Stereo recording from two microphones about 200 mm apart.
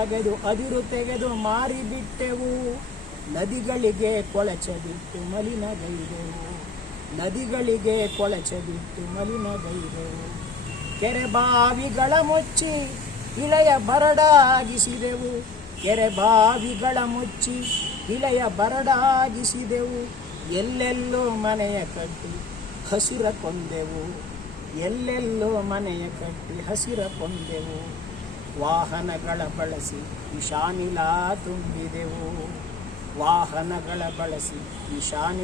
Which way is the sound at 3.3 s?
15° right (ahead or behind).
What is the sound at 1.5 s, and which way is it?
Speech, 20° right (ahead or behind).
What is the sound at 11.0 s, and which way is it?
Speech, 20° right (ahead or behind).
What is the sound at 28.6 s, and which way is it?
Speech, 20° right (ahead or behind).